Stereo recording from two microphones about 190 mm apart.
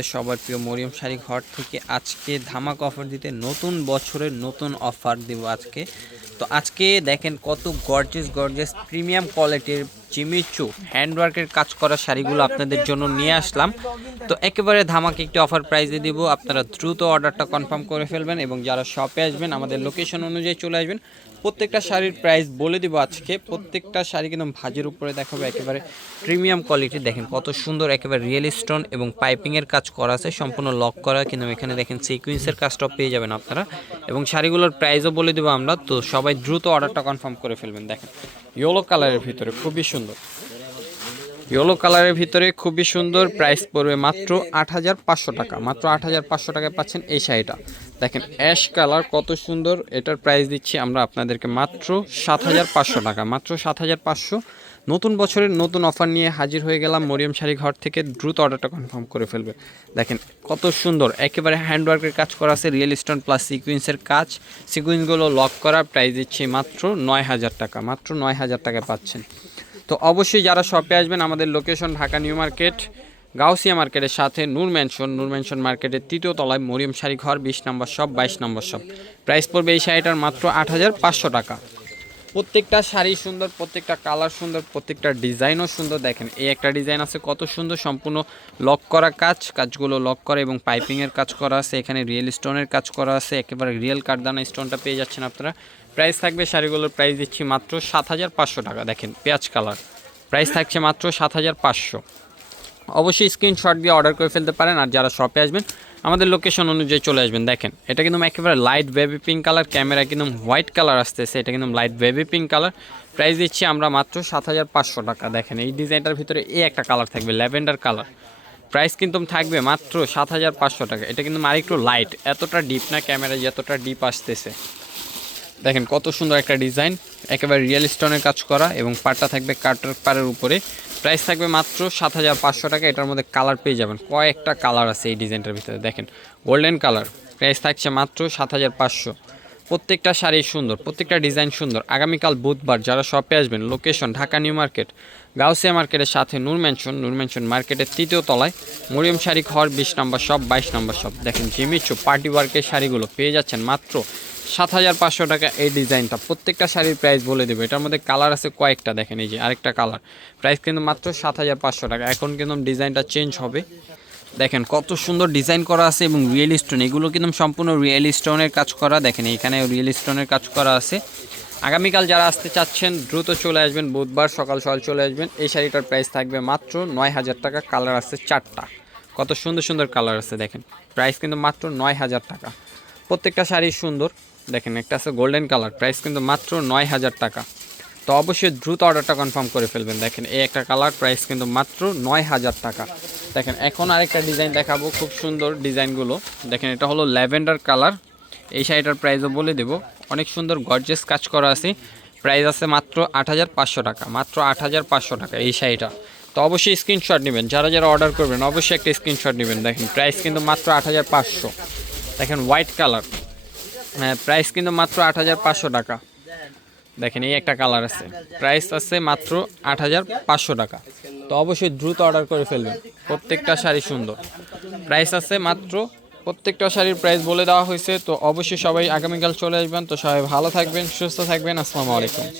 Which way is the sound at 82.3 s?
35° left (ahead or behind).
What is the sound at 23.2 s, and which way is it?
A man's voice, centre (ahead or behind).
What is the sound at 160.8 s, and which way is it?
Speech, 15° left (ahead or behind).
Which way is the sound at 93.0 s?
Centre (ahead or behind).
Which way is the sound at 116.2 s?
20° left (ahead or behind).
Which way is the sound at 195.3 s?
Centre (ahead or behind).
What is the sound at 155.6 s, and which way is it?
Speech, 15° left (ahead or behind).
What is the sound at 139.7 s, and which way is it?
Speech, 10° left (ahead or behind).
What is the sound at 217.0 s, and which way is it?
Speech, 5° left (ahead or behind).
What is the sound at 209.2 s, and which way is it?
Speech, centre (ahead or behind).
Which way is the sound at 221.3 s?
20° right (ahead or behind).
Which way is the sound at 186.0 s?
5° left (ahead or behind).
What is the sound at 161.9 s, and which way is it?
Speech, centre (ahead or behind).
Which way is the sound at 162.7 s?
Centre (ahead or behind).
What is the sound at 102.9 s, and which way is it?
Speech, 25° left (ahead or behind).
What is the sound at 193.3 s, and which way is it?
Speech, 20° left (ahead or behind).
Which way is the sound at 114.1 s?
15° left (ahead or behind).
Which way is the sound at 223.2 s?
5° right (ahead or behind).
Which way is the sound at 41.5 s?
10° left (ahead or behind).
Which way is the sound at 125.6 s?
Centre (ahead or behind).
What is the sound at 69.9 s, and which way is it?
A man's voice, 15° left (ahead or behind).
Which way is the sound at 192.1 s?
15° left (ahead or behind).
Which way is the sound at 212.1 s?
5° left (ahead or behind).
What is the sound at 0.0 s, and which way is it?
Speech, 5° right (ahead or behind).